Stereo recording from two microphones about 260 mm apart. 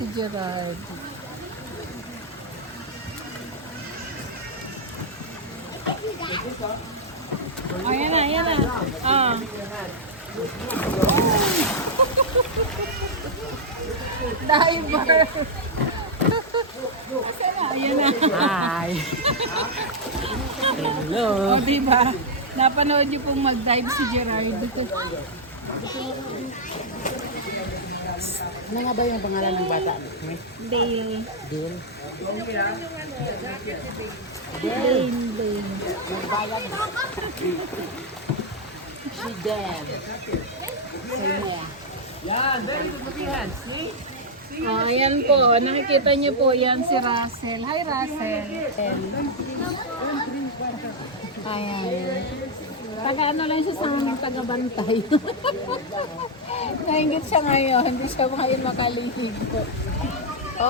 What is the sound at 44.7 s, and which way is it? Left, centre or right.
Speech, right.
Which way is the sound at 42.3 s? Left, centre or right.
Left.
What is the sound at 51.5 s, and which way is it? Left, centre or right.
Speech, left.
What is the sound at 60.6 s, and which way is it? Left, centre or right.
Speech, left.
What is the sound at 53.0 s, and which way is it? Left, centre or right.
Speech, left.